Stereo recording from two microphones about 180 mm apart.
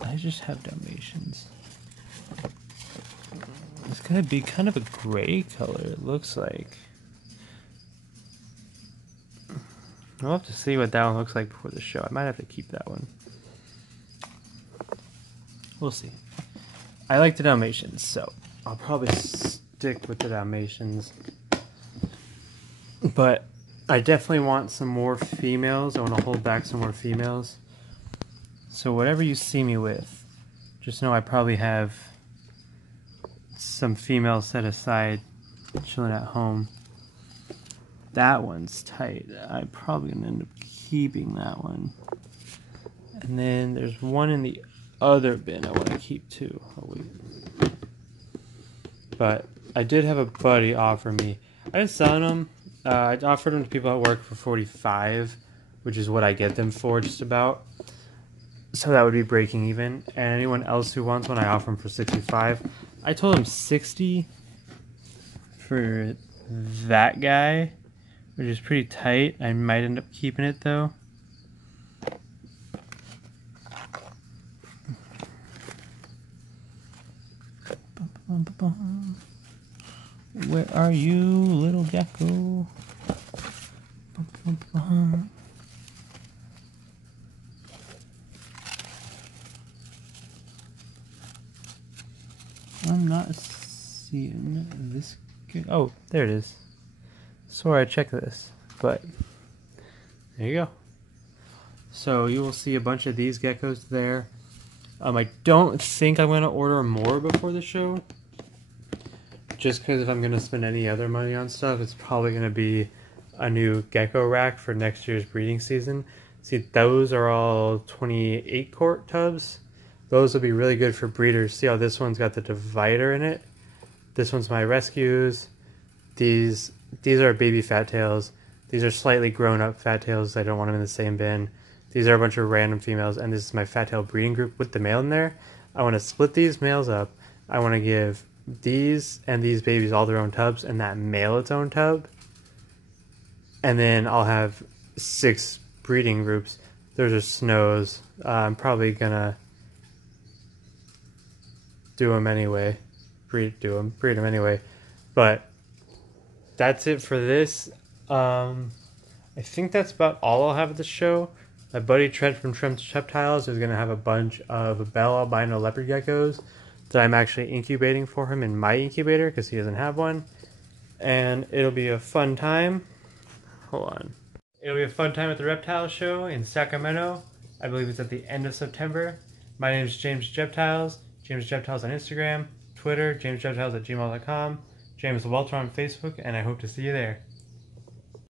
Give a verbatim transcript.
I just have Dalmatians. It's gonna be kind of a gray color, it looks like. We'll have to see what that one looks like before the show. I might have to keep that one. We'll see. I like the Dalmatians, so I'll probably stick with the Dalmatians. But I definitely want some more females. I want to hold back some more females. So whatever you see me with, just know I probably have some females set aside chilling at home. That one's tight. I'm probably going to end up keeping that one. And then there's one in the other bin I want to keep too. Oh, wait. But I did have a buddy offer me. I didn't sell them. Uh, I offered them to people at work for forty-five, which is what I get them for just about. So that would be breaking even. And anyone else who wants one, I offer them for sixty-five. I told him sixty for that guy, which is pretty tight. I might end up keeping it though. Where are you, little gecko? I'm not seeing this. Good. Oh, there it is. Sorry, I checked this, but there you go. So you will see a bunch of these geckos there. Um, I don't think I'm going to order more before the show. Just because if I'm going to spend any other money on stuff, it's probably going to be a new gecko rack for next year's breeding season. See, those are all twenty-eight quart tubs. Those will be really good for breeders. See how this one's got the divider in it? This one's my rescues. These these are baby fat tails. These are slightly grown up fat tails. I don't want them in the same bin. These are a bunch of random females, and this is my fat tail breeding group with the male in there. I want to split these males up. I want to give these and these babies all their own tubs, and that male its own tub. And then I'll have six breeding groups. Those are snows. Uh, I'm probably gonna do them anyway. Breed do them, breed them anyway. But that's it for this. Um, I think that's about all I'll have at the show. My buddy Trent from Trent Reptiles is gonna have a bunch of Bell albino leopard geckos that I'm actually incubating for him in my incubator because he doesn't have one. And it'll be a fun time. Hold on. It'll be a fun time at the Reptile Show in Sacramento. I believe it's at the end of September. My name is James Reptiles. James Reptiles on Instagram, Twitter, james reptiles at gmail dot com, James Welter on Facebook, and I hope to see you there.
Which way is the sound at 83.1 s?
40° right (ahead or behind).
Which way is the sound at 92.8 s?
50° right (ahead or behind).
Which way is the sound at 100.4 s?
Centre (ahead or behind).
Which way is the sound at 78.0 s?
50° right (ahead or behind).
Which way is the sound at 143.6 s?
15° right (ahead or behind).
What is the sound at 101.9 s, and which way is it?
Speech, 25° right (ahead or behind).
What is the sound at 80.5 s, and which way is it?
Speech, 40° right (ahead or behind).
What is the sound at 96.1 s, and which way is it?
Speech, 10° right (ahead or behind).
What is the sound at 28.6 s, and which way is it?
Speech, 30° right (ahead or behind).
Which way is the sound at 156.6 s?
5° right (ahead or behind).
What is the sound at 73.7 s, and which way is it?
Biting, 25° right (ahead or behind).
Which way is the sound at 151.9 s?
20° right (ahead or behind).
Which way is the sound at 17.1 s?
25° right (ahead or behind).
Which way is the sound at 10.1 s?
5° right (ahead or behind).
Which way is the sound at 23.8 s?
20° right (ahead or behind).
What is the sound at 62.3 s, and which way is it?
Speech, 20° right (ahead or behind).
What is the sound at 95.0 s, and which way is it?
Speech, 45° right (ahead or behind).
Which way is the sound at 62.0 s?
Centre (ahead or behind).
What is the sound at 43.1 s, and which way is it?
Speech, 40° right (ahead or behind).